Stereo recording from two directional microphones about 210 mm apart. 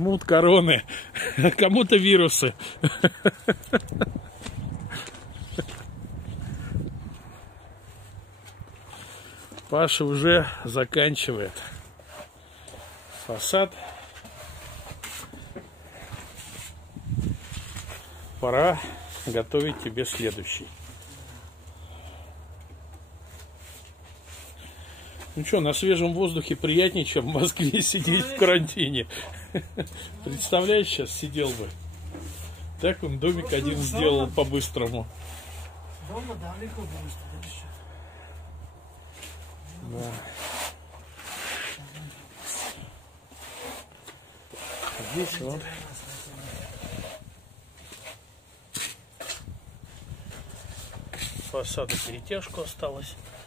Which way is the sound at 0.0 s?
20° left (ahead or behind).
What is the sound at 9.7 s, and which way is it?
Speech, 25° left (ahead or behind).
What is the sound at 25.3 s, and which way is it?
Speech, 35° left (ahead or behind).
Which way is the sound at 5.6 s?
20° left (ahead or behind).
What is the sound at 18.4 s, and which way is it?
Speech, 10° left (ahead or behind).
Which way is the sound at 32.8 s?
35° left (ahead or behind).